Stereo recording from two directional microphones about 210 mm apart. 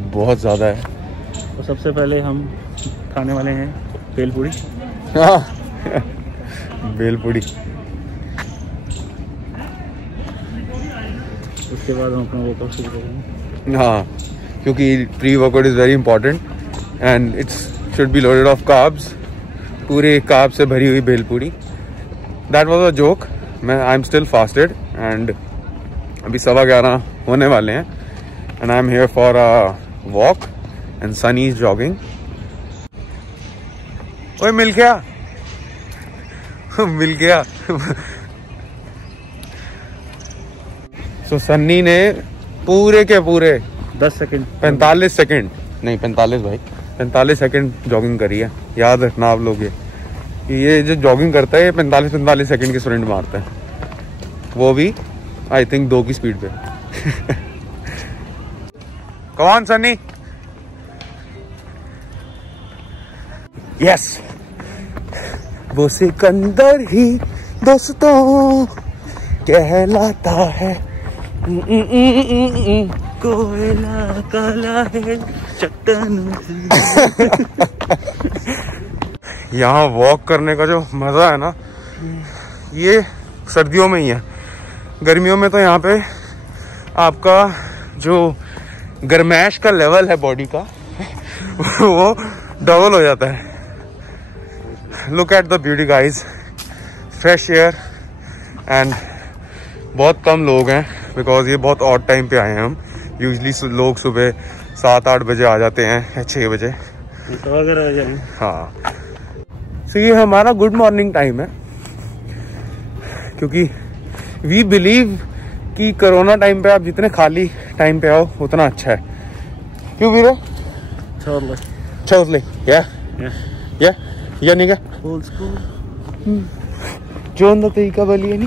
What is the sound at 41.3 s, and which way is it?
Speech, 10° left (ahead or behind).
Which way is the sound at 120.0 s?
10° left (ahead or behind).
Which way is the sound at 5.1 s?
20° left (ahead or behind).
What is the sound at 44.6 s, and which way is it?
A man's voice, 5° left (ahead or behind).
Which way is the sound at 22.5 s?
5° left (ahead or behind).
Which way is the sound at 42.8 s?
Centre (ahead or behind).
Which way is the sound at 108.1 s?
15° right (ahead or behind).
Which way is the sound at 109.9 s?
10° left (ahead or behind).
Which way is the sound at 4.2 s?
5° right (ahead or behind).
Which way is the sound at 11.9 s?
20° right (ahead or behind).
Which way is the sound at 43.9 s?
20° right (ahead or behind).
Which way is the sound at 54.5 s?
5° left (ahead or behind).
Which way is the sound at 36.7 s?
15° right (ahead or behind).